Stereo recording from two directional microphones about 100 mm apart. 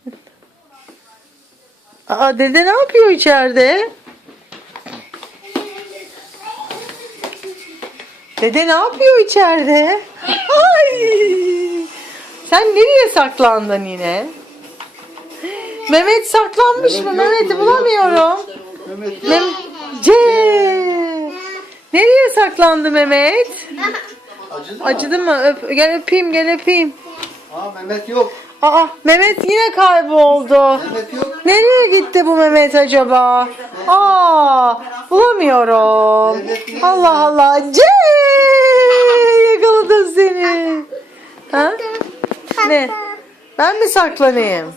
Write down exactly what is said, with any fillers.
Aa, dede ne yapıyor içeride? Dede ne yapıyor içeride? Ay! Sen nereye saklandın yine? Mehmet saklanmış Mehmet mı? Mehmet'i bulamıyorum. Mehmet Mem C. Nereye saklandı Mehmet? Acıdı, Acıdı mı? mı? Öp, gel öpeyim, gel öpeyim. Aa, Mehmet yok. Aa, Mehmet yine kayboldu. Mehmet yok. Nereye gitti bu Mehmet acaba? Aa, bulamıyorum. Allah Allah. C. Yakaladım seni. Ha? Ne? Ben mi saklanayım?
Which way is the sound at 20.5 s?
30° right (ahead or behind).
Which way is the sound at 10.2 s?
20° right (ahead or behind).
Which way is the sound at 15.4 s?
10° right (ahead or behind).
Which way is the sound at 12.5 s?
15° right (ahead or behind).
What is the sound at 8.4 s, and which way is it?
Speech, 30° right (ahead or behind).